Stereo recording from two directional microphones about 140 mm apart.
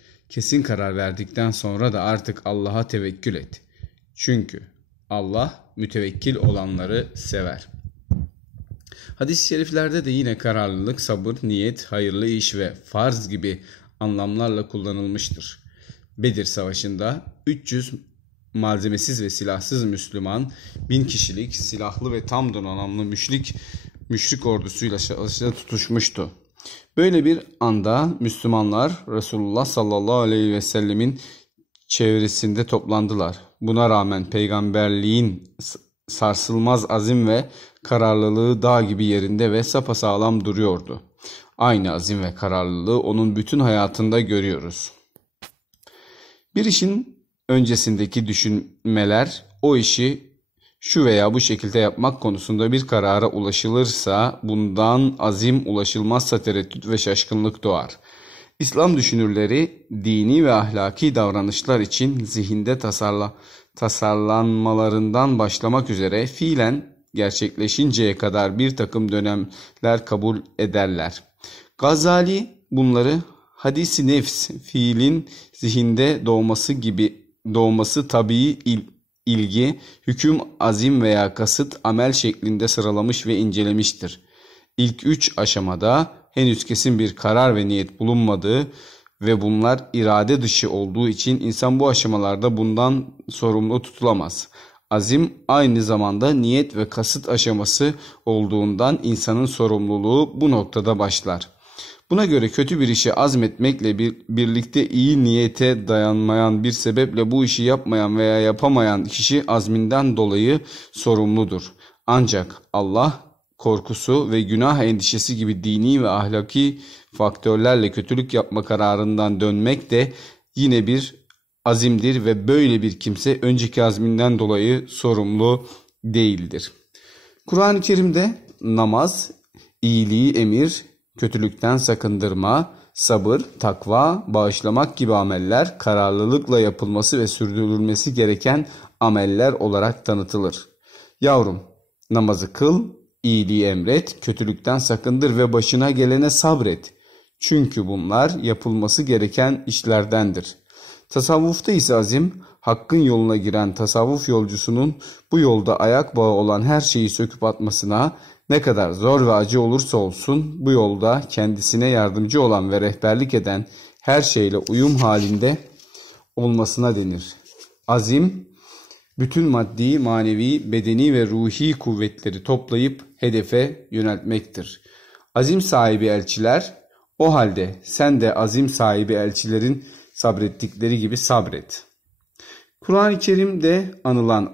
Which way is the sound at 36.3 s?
45° left (ahead or behind).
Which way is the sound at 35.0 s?
45° left (ahead or behind).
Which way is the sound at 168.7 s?
25° left (ahead or behind).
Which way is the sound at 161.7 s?
25° left (ahead or behind).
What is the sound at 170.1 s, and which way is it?
Speech, 5° left (ahead or behind).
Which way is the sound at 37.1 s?
10° left (ahead or behind).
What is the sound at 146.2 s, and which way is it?
Speech, 40° left (ahead or behind).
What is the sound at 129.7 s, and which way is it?
Speech, 20° left (ahead or behind).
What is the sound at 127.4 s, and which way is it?
A man's voice, 10° left (ahead or behind).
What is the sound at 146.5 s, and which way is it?
Speech, 25° left (ahead or behind).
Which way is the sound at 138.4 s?
30° left (ahead or behind).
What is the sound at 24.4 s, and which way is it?
Speech, 55° left (ahead or behind).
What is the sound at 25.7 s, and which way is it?
Speech, 20° left (ahead or behind).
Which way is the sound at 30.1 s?
5° left (ahead or behind).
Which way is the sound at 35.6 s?
45° left (ahead or behind).